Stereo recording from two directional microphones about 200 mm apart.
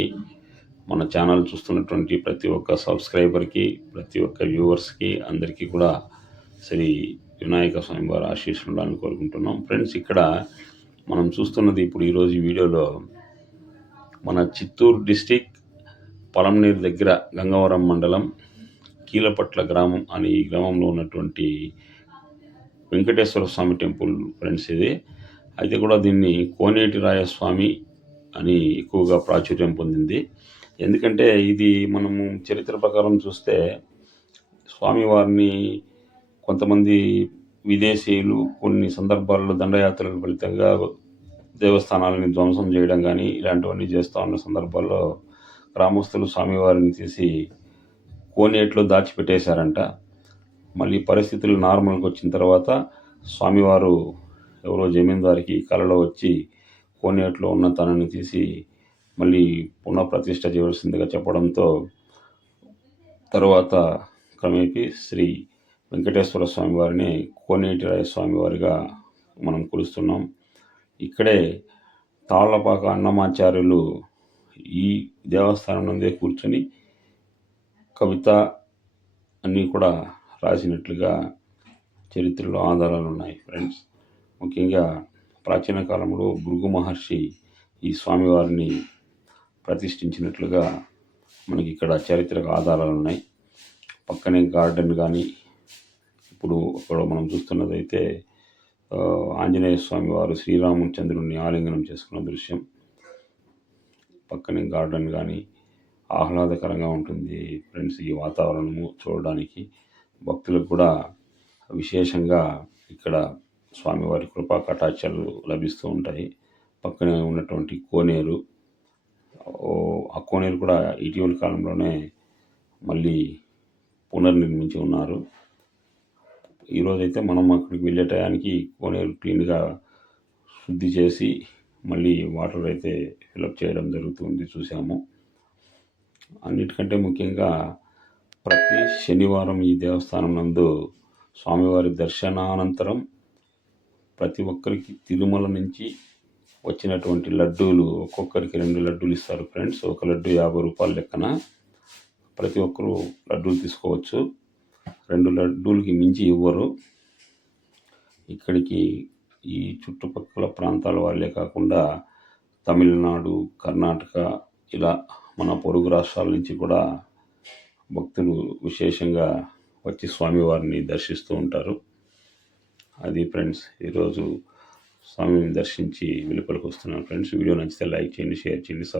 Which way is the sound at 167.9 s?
10° left (ahead or behind).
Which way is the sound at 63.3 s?
5° left (ahead or behind).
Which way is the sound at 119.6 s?
5° left (ahead or behind).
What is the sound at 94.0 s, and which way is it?
Speech, 5° left (ahead or behind).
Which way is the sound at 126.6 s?
10° left (ahead or behind).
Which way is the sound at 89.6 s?
5° left (ahead or behind).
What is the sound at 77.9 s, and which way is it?
Speech, 5° left (ahead or behind).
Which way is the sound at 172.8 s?
Centre (ahead or behind).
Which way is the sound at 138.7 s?
5° left (ahead or behind).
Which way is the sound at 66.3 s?
10° left (ahead or behind).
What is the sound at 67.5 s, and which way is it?
Speech, 5° left (ahead or behind).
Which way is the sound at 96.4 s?
10° left (ahead or behind).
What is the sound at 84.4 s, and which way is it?
Speech, 5° left (ahead or behind).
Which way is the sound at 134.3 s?
10° left (ahead or behind).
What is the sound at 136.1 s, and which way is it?
Speech, 5° left (ahead or behind).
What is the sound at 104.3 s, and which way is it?
Speech, 5° left (ahead or behind).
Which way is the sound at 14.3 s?
Centre (ahead or behind).